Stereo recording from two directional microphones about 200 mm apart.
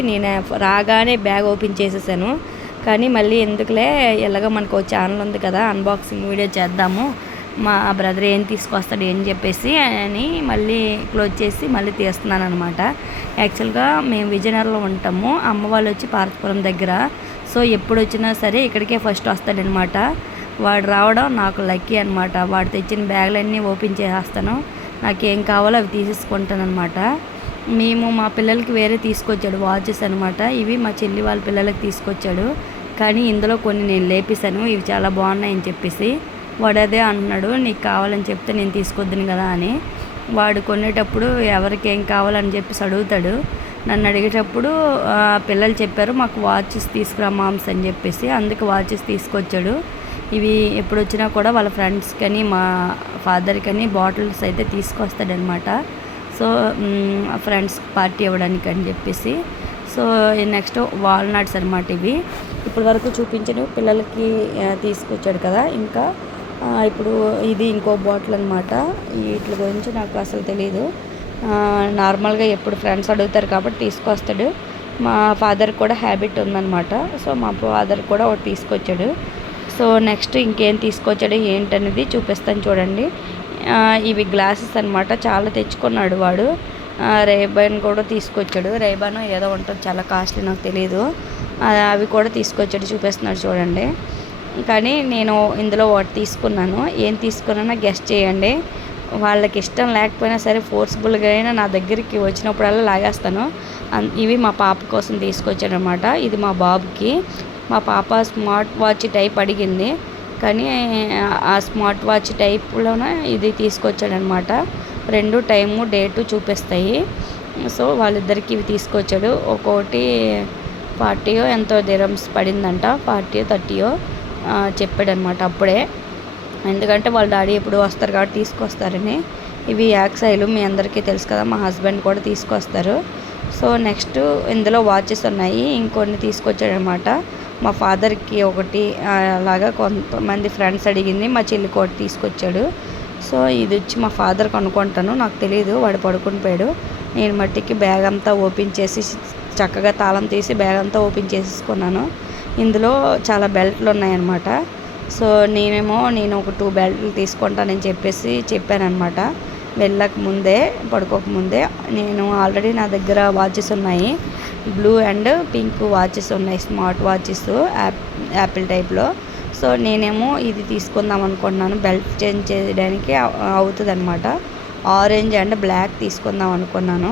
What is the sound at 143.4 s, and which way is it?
Speech, 5° left (ahead or behind).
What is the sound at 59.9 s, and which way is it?
Speech, 15° left (ahead or behind).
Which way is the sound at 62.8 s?
25° left (ahead or behind).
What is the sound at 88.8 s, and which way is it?
Speech, 10° left (ahead or behind).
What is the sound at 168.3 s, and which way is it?
Speech, 5° left (ahead or behind).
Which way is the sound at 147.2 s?
5° left (ahead or behind).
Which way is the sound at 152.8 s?
5° left (ahead or behind).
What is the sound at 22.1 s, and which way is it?
Speech, 15° left (ahead or behind).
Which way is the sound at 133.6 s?
5° left (ahead or behind).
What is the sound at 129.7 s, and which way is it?
Speech, 5° left (ahead or behind).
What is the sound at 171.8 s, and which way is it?
Speech, 5° left (ahead or behind).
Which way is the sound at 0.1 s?
5° left (ahead or behind).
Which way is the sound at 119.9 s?
5° left (ahead or behind).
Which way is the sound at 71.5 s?
Centre (ahead or behind).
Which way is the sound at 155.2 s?
5° left (ahead or behind).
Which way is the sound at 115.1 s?
5° left (ahead or behind).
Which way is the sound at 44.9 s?
10° left (ahead or behind).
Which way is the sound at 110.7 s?
5° left (ahead or behind).